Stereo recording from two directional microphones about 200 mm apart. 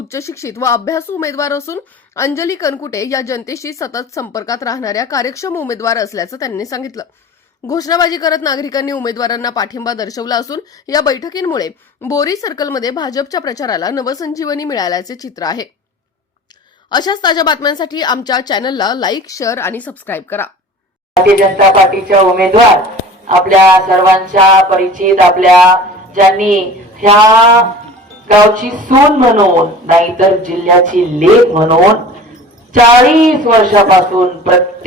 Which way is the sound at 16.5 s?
20° left (ahead or behind).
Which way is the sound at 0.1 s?
15° left (ahead or behind).